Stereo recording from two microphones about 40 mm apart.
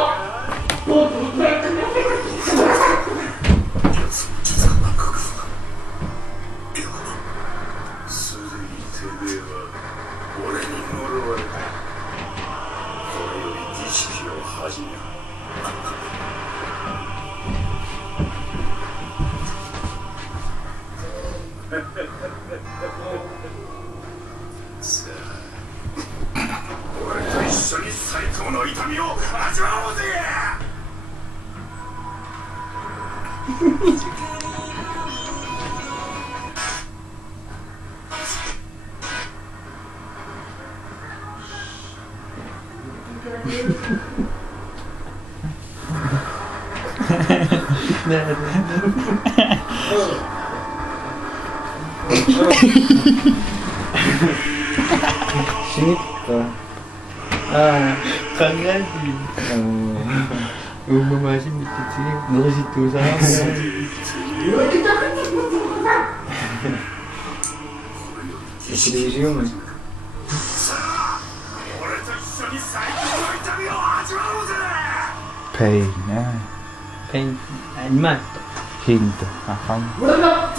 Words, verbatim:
재밌다. 아, 강아지. 어, 너무 맛있겠지? 너시 두 사람. 지금 pain, pain, animal, hint, à không.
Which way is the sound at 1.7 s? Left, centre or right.
Right.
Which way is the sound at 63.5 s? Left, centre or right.
Right.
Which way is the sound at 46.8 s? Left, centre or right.
Centre.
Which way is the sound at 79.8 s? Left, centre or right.
Right.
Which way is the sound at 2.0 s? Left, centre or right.
Right.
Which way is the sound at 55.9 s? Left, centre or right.
Right.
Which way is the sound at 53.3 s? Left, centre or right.
Right.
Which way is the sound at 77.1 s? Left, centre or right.
Right.